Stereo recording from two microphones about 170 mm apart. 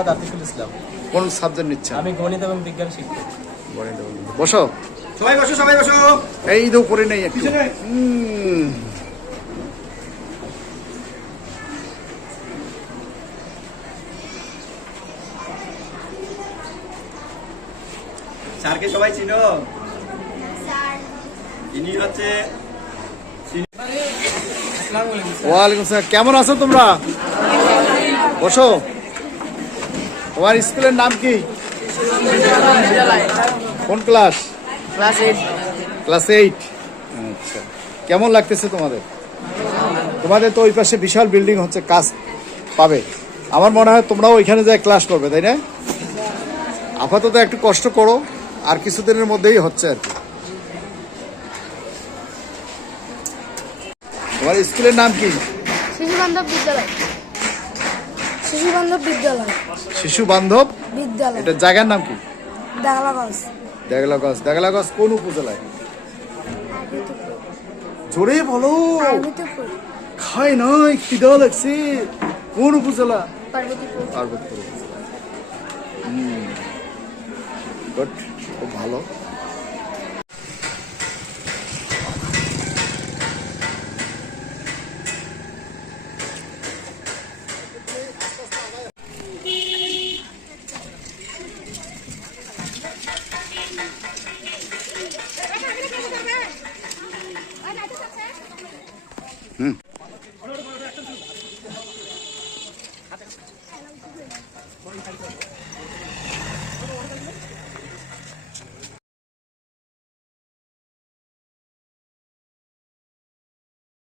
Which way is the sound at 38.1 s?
5° right (ahead or behind).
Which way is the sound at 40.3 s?
10° right (ahead or behind).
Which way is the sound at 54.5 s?
5° right (ahead or behind).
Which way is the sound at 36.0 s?
Centre (ahead or behind).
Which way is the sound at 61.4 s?
Centre (ahead or behind).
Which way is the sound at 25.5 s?
10° right (ahead or behind).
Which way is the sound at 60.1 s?
10° right (ahead or behind).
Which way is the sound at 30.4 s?
Centre (ahead or behind).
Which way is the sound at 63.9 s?
Centre (ahead or behind).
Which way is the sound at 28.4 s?
5° right (ahead or behind).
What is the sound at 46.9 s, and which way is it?
Speech, 15° right (ahead or behind).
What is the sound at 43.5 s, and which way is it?
A man's voice, 10° right (ahead or behind).